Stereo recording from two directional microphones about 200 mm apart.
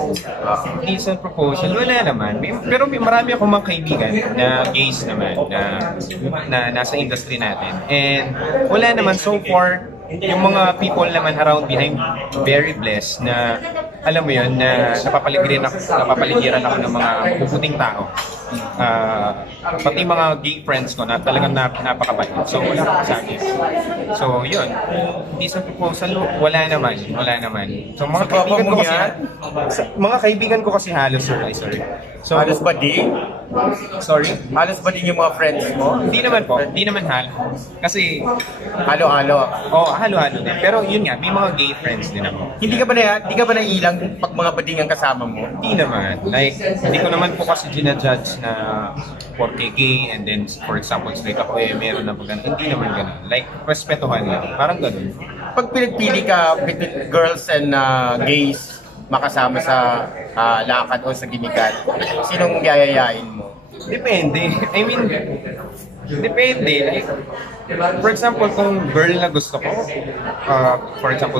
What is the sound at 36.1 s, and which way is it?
A man's voice, 10° right (ahead or behind).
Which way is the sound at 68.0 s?
10° right (ahead or behind).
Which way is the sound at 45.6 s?
10° right (ahead or behind).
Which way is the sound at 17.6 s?
5° right (ahead or behind).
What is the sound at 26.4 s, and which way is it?
A man's voice, 5° right (ahead or behind).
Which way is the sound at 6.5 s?
10° right (ahead or behind).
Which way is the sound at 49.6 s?
10° right (ahead or behind).